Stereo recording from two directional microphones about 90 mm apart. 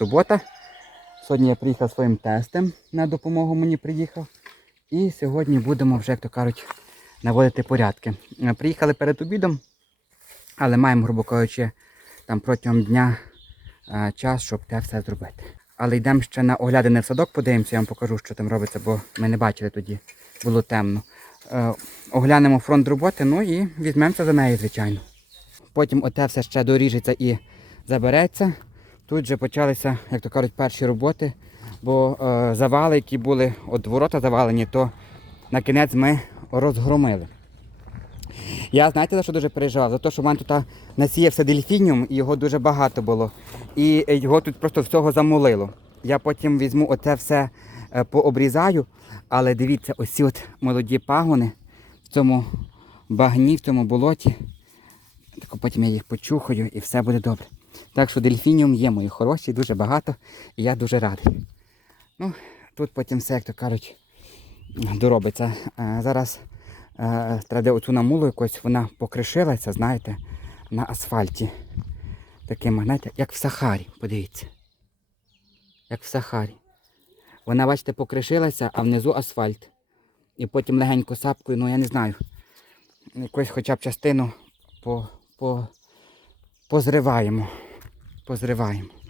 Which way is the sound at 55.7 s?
45° left (ahead or behind).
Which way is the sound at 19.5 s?
20° right (ahead or behind).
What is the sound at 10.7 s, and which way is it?
Speech, 10° right (ahead or behind).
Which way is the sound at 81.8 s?
35° left (ahead or behind).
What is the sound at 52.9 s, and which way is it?
Speech, 90° left.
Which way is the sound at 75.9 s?
10° left (ahead or behind).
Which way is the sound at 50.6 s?
20° left (ahead or behind).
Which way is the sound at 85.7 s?
60° left (ahead or behind).